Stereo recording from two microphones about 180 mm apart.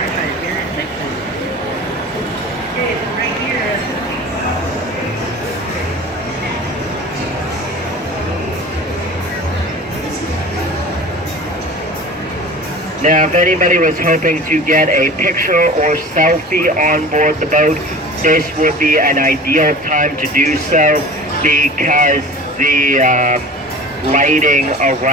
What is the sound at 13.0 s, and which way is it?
Speech, 45° right (ahead or behind).